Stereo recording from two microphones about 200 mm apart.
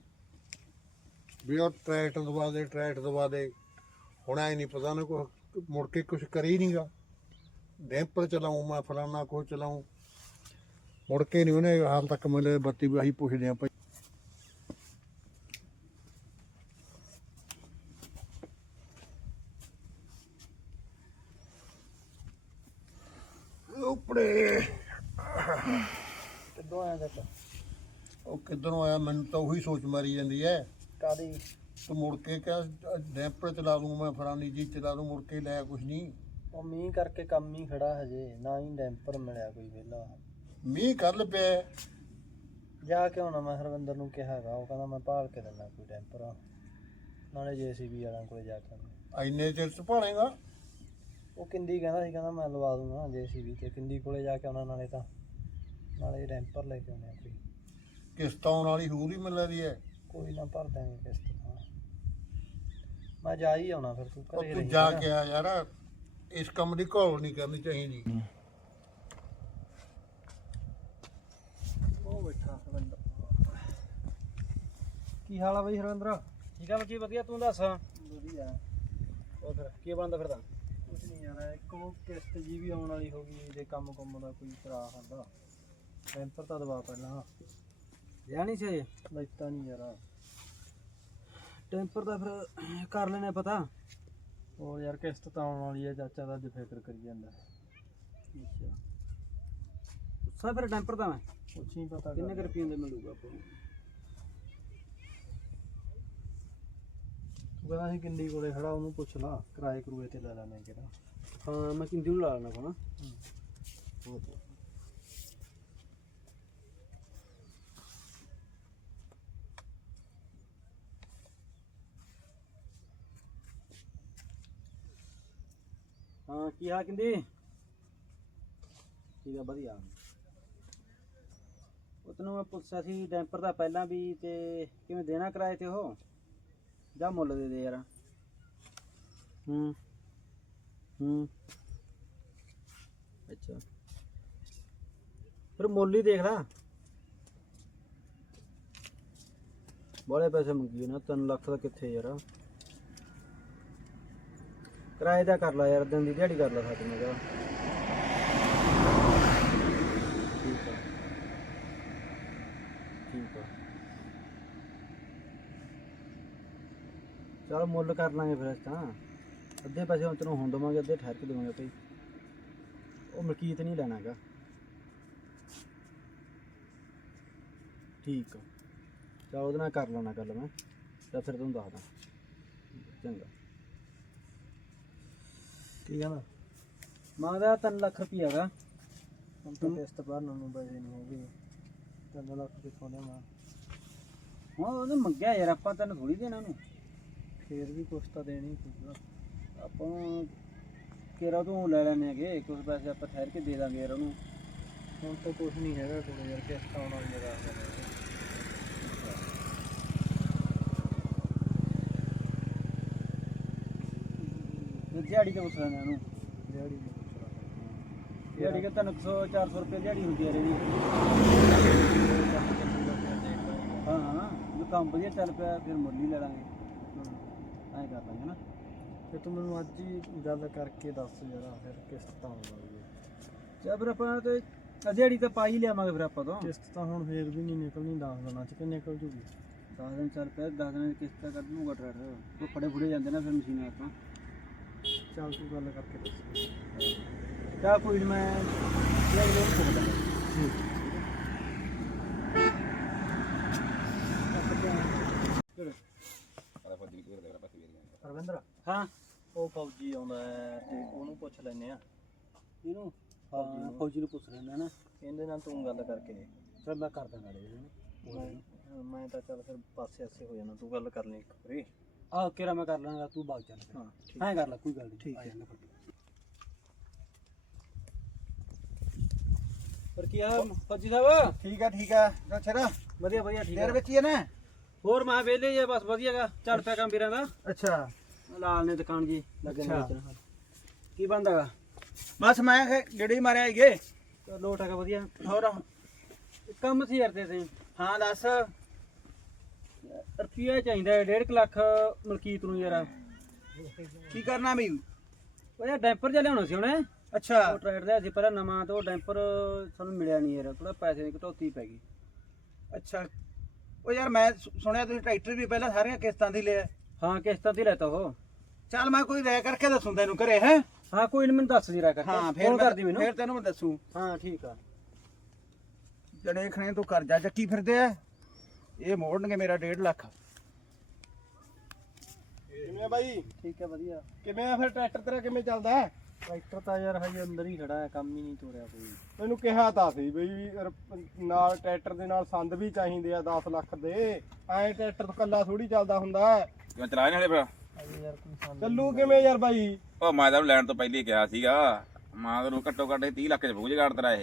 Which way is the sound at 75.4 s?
10° right (ahead or behind).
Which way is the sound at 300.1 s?
5° right (ahead or behind).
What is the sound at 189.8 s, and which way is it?
Speech, 10° left (ahead or behind).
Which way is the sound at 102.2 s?
15° right (ahead or behind).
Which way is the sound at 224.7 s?
15° right (ahead or behind).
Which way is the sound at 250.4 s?
45° left (ahead or behind).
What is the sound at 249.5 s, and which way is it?
Speech, 60° left (ahead or behind).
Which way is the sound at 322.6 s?
15° right (ahead or behind).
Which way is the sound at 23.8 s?
15° right (ahead or behind).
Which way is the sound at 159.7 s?
60° left (ahead or behind).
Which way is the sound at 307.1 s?
5° left (ahead or behind).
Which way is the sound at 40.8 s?
10° right (ahead or behind).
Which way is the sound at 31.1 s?
50° left (ahead or behind).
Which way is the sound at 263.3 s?
10° right (ahead or behind).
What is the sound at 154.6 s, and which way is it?
A man's voice, 10° right (ahead or behind).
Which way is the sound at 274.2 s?
10° right (ahead or behind).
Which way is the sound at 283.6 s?
5° right (ahead or behind).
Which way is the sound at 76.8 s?
5° left (ahead or behind).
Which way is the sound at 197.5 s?
5° left (ahead or behind).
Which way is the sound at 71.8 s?
10° left (ahead or behind).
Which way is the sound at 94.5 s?
5° left (ahead or behind).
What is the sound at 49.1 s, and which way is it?
A man's voice, 10° right (ahead or behind).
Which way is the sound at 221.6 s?
60° left (ahead or behind).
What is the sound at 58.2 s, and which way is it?
A man's voice, 10° right (ahead or behind).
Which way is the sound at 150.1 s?
10° right (ahead or behind).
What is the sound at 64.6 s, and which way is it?
A man's voice, 10° right (ahead or behind).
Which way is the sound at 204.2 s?
45° left (ahead or behind).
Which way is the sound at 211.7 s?
25° right (ahead or behind).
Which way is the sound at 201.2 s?
15° right (ahead or behind).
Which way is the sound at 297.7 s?
5° left (ahead or behind).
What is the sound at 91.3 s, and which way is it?
Speech, 10° right (ahead or behind).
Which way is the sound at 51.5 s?
5° left (ahead or behind).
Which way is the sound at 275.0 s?
5° left (ahead or behind).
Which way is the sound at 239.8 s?
10° right (ahead or behind).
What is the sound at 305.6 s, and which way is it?
Speech, 10° right (ahead or behind).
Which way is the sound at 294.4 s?
10° right (ahead or behind).